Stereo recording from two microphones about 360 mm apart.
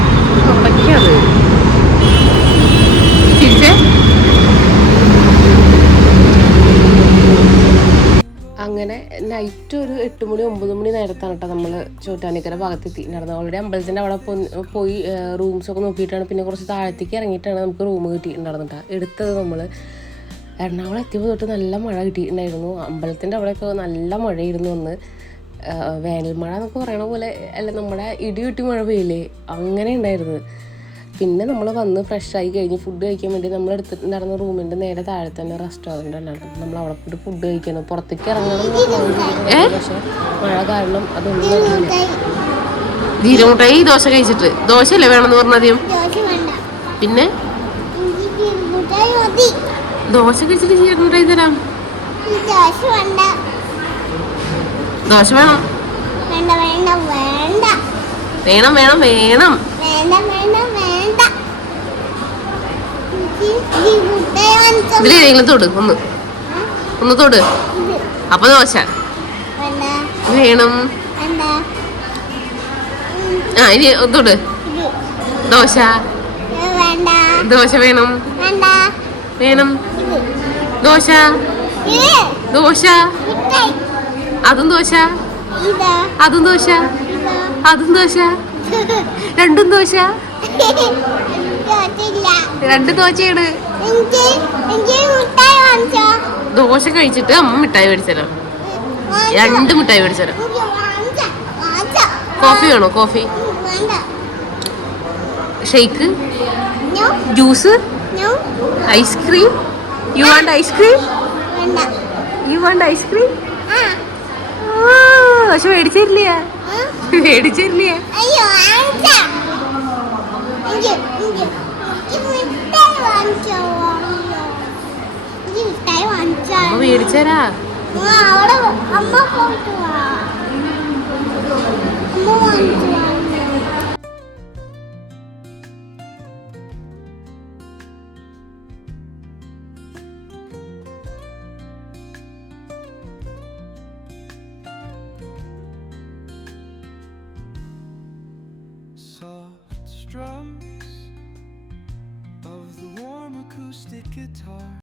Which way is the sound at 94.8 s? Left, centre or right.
Centre.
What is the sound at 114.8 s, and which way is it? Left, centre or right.
A child's voice, centre.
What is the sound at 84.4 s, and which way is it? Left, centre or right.
A woman's voice, centre.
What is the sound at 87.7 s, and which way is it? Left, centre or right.
A woman's voice, centre.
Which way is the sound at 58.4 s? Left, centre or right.
Centre.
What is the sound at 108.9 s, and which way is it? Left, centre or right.
A woman's voice, centre.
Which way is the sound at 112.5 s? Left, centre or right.
Centre.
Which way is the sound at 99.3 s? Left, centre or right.
Centre.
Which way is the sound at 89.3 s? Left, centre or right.
Centre.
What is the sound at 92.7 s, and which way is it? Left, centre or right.
A woman's voice, centre.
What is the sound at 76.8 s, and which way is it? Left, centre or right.
Child singing, centre.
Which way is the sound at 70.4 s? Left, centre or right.
Centre.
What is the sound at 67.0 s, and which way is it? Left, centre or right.
A woman's voice, centre.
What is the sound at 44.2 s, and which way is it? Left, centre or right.
A woman's voice, centre.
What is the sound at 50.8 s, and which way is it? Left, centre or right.
A woman's voice, centre.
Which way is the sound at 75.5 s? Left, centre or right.
Centre.